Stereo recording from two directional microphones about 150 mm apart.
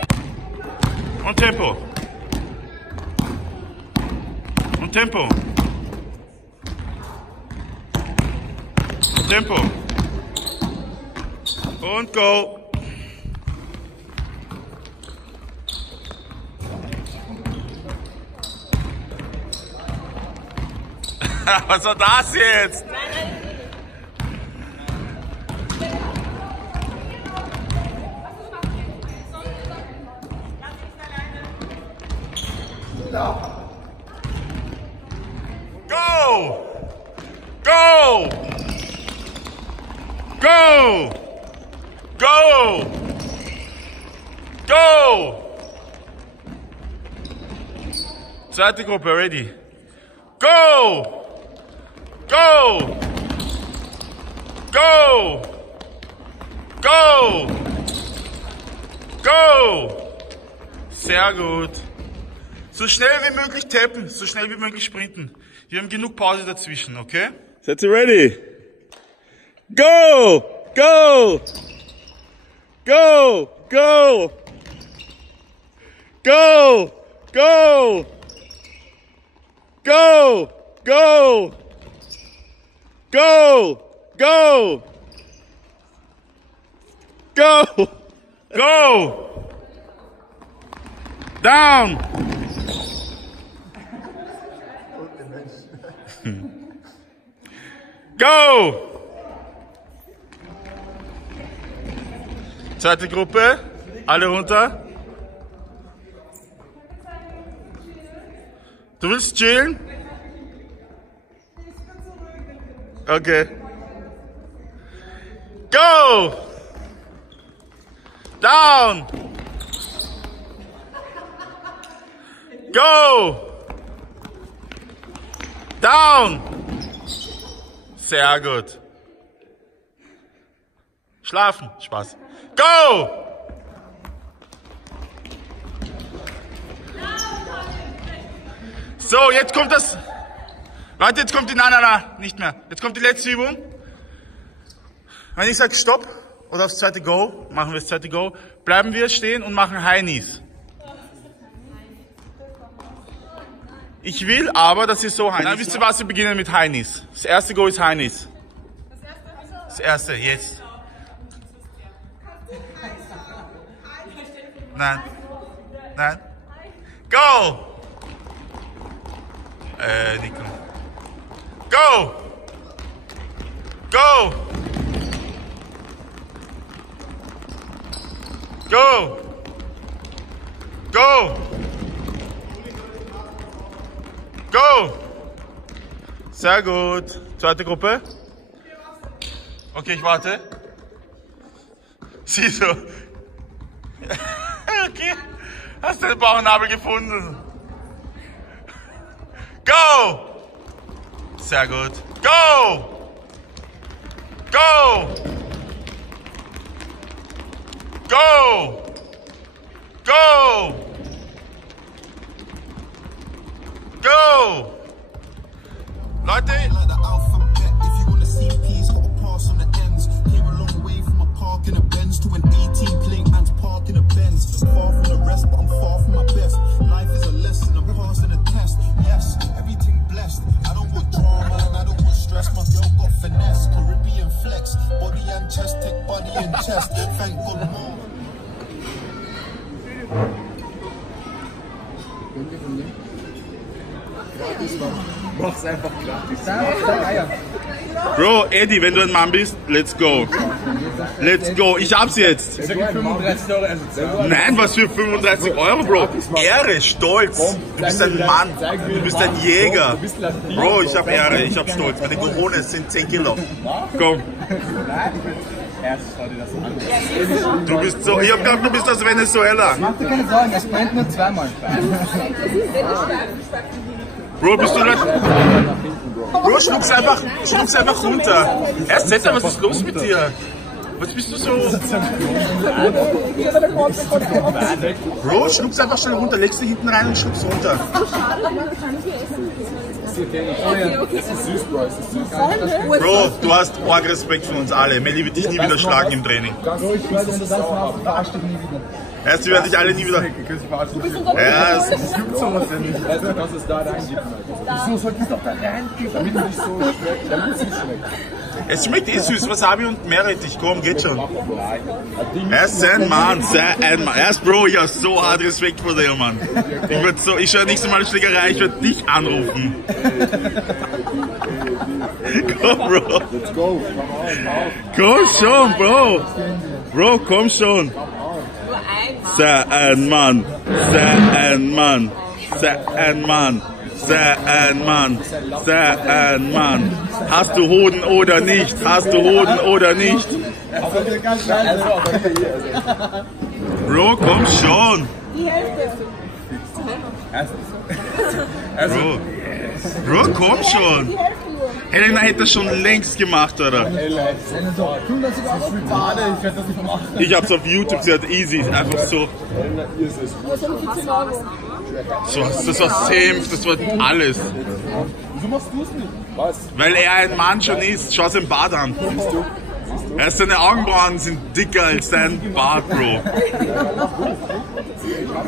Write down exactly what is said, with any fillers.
On tempo. On tempo. Tempo. Und go. Was war das jetzt? Go! Go! Go! Go! Go! Zweite Gruppe, ready. Go! Go! Go! Go! Go! Sehr gut. So schnell wie möglich tappen, so schnell wie möglich sprinten. Wir haben genug Pause dazwischen, okay? Seid ihr ready? Go! Go! Go! Go! Go! Go! Go! Go! Go! Go! Go! Go! Down! Go! Zweite Gruppe, alle runter. Du willst chillen? Okay. Go! Down! Go! Down! Sehr gut. Schlafen, Spaß. Go! So, jetzt kommt das... Warte, jetzt kommt die... Nein, nein, nein, nicht mehr. Jetzt kommt die letzte Übung. Wenn ich sage Stopp oder aufs zweite Go, machen wir das zweite Go, bleiben wir stehen und machen High Knees. Ich will aber, dass ihr so High Knees... Dann wisst ihr was, wir beginnen mit High Knees. Das erste Go ist High Knees. Das erste, jetzt. Nein. Nein. Go! Äh, Nico. Go! Go! Go! Go! Go! Sehr gut. Zweite Gruppe. Okay, ich warte. Sieh so. Okay. Hast du den Bauchnabel gefunden? Go! Sehr gut. Go! Go! Go! Go! Go! Leute! In a Benz to an eighteen plate man's park in a Benz. Far from the rest, but I'm far from my best. Life is a lesson, I'm passing a test. Yes, everything blessed. I don't want drama and I don't want stress. My girl got finesse, Caribbean flex, body and chest, tech body and chest. Thank God more. Mach's einfach klar. Bro, Eddie, wenn du ein Mann bist, let's go. Let's go. Ich hab's jetzt. fünfunddreißig Euro. Nein, was für fünfunddreißig Euro, Bro? Ehre, Stolz. Du bist ein Mann. Du bist ein Jäger. Bro, ich hab Ehre, ich hab Stolz. Meine Cojones sind zehn Kilo. Komm. Du bist so, ich hab gedacht, du bist aus Venezuela. Mach dir keine Sorgen, es brennt nur zweimal. Bro, bist du da? Bro, schluck's einfach, schluck's einfach runter. Erst Zetter, was ist los mit dir? Was bist du so? Bro, schluck's einfach schnell runter, legst du hinten rein und schluck's runter. Bro, du hast arg Respekt von uns alle. Melli wird dich nie wieder schlagen im Training. Erst wir werden dich alle nie wieder. Ja, es gibt sowas ja nicht. Also, du kannst es da reingeben. Wieso sollten es doch da reingeben? Damit es nicht so schmeckt. Damit es nicht schmeckt. Es schmeckt eh süß, Wasabi und Meerrettich. Komm, geht schon. Er ist ein Mann, sei ein Mann. Er ist Bro, ich habe so hart Respekt vor dir, Mann. Ich würde so, ich schaue nächstes Mal Schlägerei, ich würde dich anrufen. Komm, Bro. Let's go. Komm schon, Bro. Bro, komm schon. Sei ein Mann, sei ein Mann, sei ein Mann, sei ein Mann, sei ein Mann. Hast du Hoden oder nicht? Hast du Hoden oder nicht? Bro, komm schon. Bro, Bro, komm schon. Elena hätte das schon längst gemacht, oder? Ich hab's auf YouTube, sie hat easy, einfach so. So, das war Senf, das war alles. Wieso machst du es nicht? Was? Weil er ein Mann schon ist, schau sein Bart an. Erst seine Augenbrauen sind dicker als sein Bart, Bro.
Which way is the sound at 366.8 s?
10° left (ahead or behind).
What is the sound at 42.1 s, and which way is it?
Speech, 5° left (ahead or behind).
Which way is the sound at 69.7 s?
15° left (ahead or behind).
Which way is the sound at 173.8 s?
Centre (ahead or behind).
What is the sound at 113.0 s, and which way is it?
A man's voice, 5° left (ahead or behind).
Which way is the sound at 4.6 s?
10° left (ahead or behind).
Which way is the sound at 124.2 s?
10° right (ahead or behind).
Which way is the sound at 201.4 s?
5° left (ahead or behind).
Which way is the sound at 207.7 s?
5° left (ahead or behind).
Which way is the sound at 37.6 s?
15° left (ahead or behind).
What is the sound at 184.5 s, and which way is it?
Speech, centre (ahead or behind).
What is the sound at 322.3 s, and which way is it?
Speech, 10° left (ahead or behind).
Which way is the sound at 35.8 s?
20° left (ahead or behind).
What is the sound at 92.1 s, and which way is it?
Basketball bounce, centre (ahead or behind).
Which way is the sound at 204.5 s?
10° left (ahead or behind).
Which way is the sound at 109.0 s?
10° left (ahead or behind).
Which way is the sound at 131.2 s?
5° left (ahead or behind).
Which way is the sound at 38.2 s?
Centre (ahead or behind).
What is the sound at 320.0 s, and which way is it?
A man's voice, 25° left (ahead or behind).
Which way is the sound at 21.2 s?
10° left (ahead or behind).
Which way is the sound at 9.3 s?
10° left (ahead or behind).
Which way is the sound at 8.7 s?
10° left (ahead or behind).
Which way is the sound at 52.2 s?
10° left (ahead or behind).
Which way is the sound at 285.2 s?
25° left (ahead or behind).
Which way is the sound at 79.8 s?
10° left (ahead or behind).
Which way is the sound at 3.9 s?
25° left (ahead or behind).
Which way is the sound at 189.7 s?
5° left (ahead or behind).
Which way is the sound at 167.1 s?
Centre (ahead or behind).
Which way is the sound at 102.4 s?
Centre (ahead or behind).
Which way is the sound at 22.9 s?
10° left (ahead or behind).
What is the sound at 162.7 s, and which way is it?
Chatter, 25° left (ahead or behind).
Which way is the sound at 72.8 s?
15° left (ahead or behind).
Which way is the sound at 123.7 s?
10° right (ahead or behind).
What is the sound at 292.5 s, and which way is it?
A man's voice, 25° left (ahead or behind).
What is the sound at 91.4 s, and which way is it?
Speech, 10° left (ahead or behind).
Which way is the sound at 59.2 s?
10° left (ahead or behind).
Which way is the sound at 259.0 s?
20° left (ahead or behind).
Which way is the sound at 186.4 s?
5° left (ahead or behind).